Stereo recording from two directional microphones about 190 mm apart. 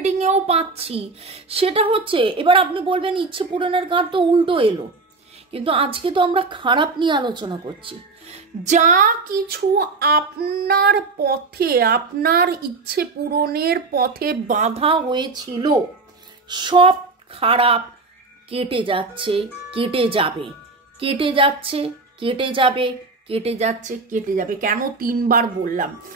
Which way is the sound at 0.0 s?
35° right (ahead or behind).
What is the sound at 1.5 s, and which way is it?
A woman's voice, 30° right (ahead or behind).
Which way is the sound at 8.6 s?
40° right (ahead or behind).